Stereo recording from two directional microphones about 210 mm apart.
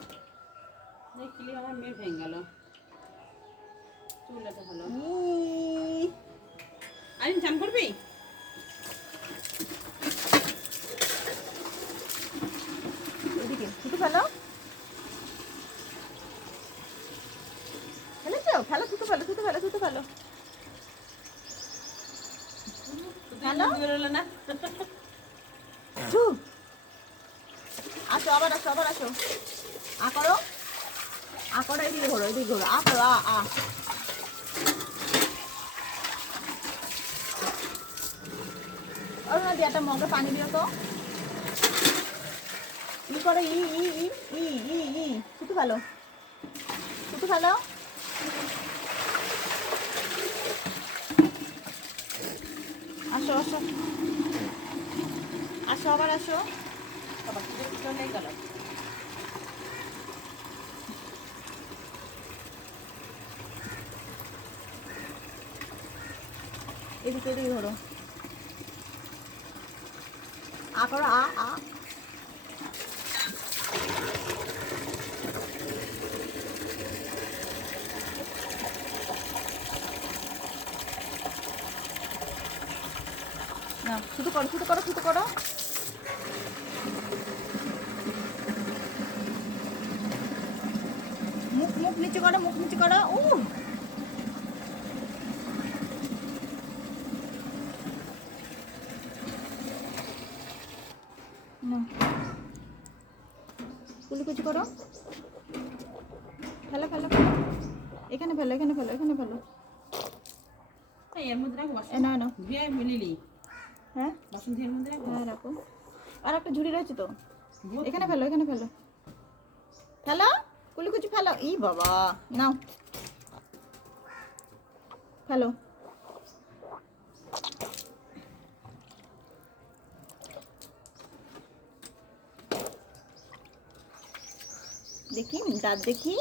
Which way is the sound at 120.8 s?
30° left (ahead or behind).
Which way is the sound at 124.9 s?
25° left (ahead or behind).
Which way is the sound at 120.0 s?
30° left (ahead or behind).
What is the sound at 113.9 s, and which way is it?
Speech, 30° left (ahead or behind).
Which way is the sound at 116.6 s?
25° left (ahead or behind).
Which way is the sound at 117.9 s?
30° left (ahead or behind).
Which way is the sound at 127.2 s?
30° left (ahead or behind).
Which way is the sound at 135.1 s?
20° left (ahead or behind).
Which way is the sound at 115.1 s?
25° left (ahead or behind).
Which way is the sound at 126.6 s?
25° left (ahead or behind).